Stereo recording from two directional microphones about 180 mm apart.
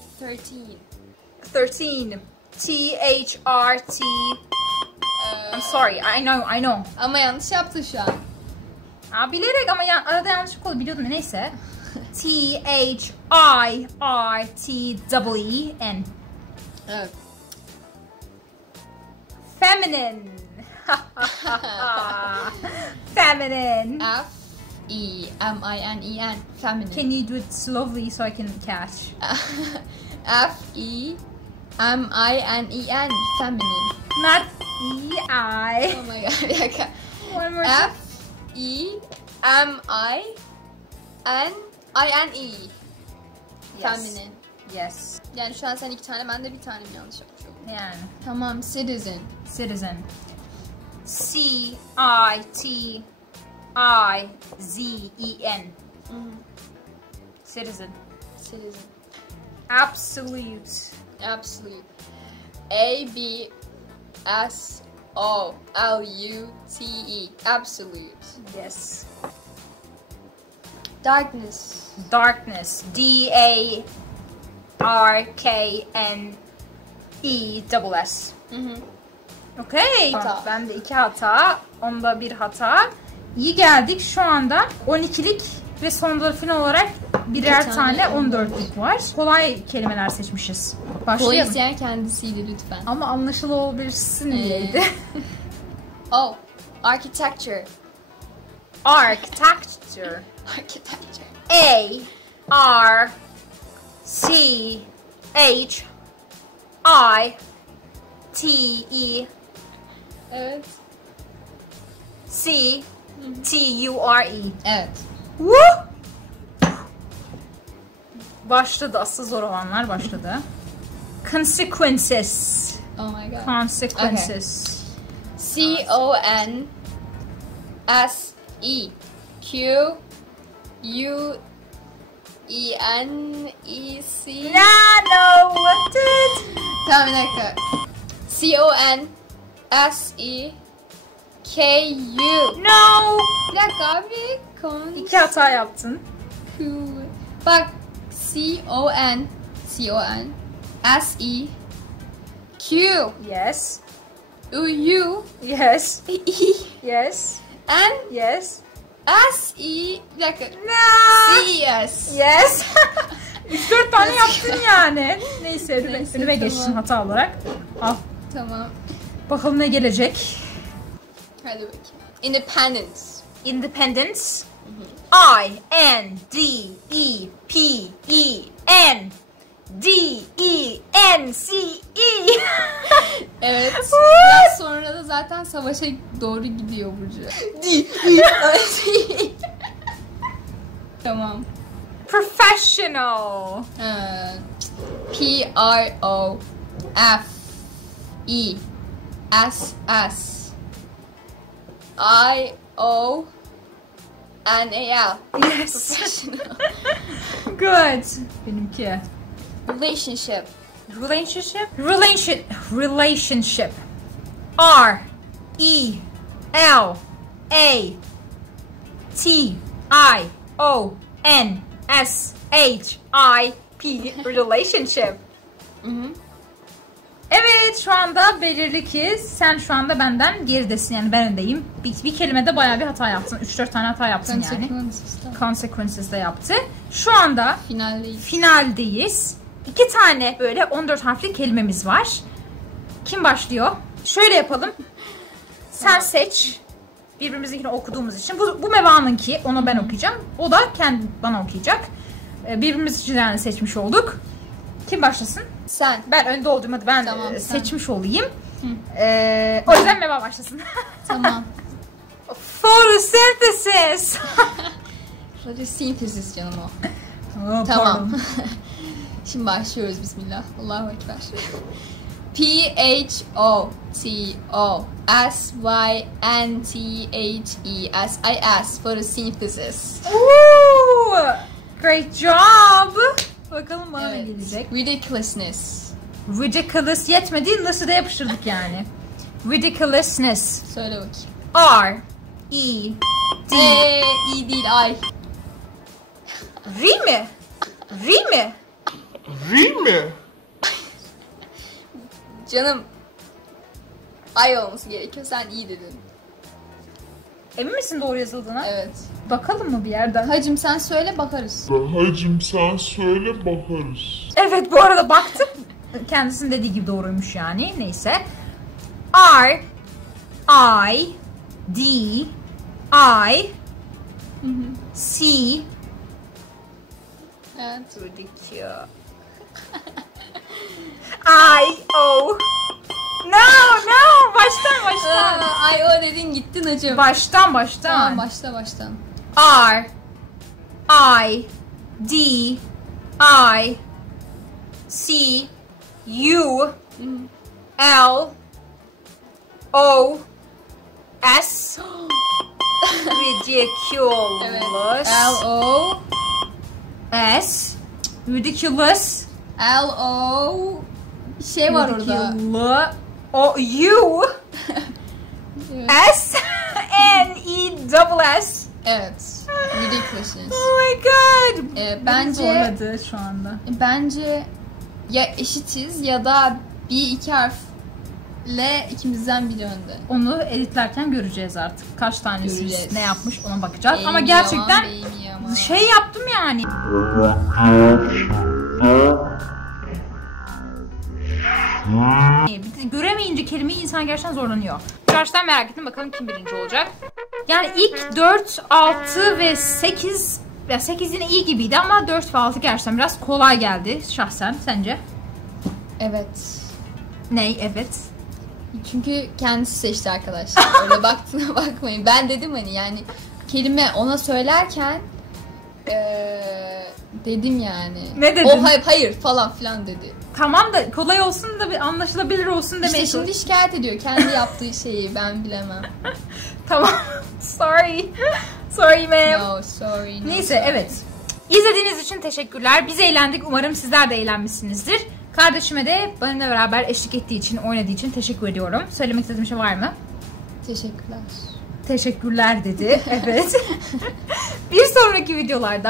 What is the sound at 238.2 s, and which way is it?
A woman's voice, 10° left (ahead or behind).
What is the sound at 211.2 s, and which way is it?
A woman's voice, 10° left (ahead or behind).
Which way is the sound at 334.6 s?
5° left (ahead or behind).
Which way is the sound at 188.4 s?
20° right (ahead or behind).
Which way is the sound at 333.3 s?
10° left (ahead or behind).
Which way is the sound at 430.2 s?
15° left (ahead or behind).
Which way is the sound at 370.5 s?
15° left (ahead or behind).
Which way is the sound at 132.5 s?
25° right (ahead or behind).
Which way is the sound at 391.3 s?
50° left (ahead or behind).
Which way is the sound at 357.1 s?
15° left (ahead or behind).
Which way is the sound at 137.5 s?
Centre (ahead or behind).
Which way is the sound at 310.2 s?
20° right (ahead or behind).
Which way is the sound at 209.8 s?
25° right (ahead or behind).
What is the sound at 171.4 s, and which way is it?
A woman's voice, 25° right (ahead or behind).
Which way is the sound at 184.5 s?
25° right (ahead or behind).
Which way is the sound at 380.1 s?
15° left (ahead or behind).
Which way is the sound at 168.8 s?
15° left (ahead or behind).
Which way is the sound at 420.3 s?
15° left (ahead or behind).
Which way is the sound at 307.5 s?
15° left (ahead or behind).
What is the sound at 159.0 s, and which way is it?
A woman's voice, 25° right (ahead or behind).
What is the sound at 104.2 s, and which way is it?
A woman's voice, 15° left (ahead or behind).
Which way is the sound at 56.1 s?
25° right (ahead or behind).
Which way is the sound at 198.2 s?
25° right (ahead or behind).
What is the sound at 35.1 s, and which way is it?
Speech, 15° left (ahead or behind).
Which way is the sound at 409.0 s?
25° right (ahead or behind).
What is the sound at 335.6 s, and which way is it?
A woman's voice, 20° right (ahead or behind).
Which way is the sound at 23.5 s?
15° left (ahead or behind).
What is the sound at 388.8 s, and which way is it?
Speech, 45° left (ahead or behind).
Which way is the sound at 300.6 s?
20° right (ahead or behind).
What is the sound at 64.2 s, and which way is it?
A woman's voice, 25° right (ahead or behind).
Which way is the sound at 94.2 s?
25° right (ahead or behind).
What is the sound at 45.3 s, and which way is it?
A child's voice, 25° right (ahead or behind).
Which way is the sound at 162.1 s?
15° left (ahead or behind).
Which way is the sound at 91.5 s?
25° right (ahead or behind).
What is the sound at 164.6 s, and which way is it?
A woman's voice, 15° left (ahead or behind).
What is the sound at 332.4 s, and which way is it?
Alarm clock, centre (ahead or behind).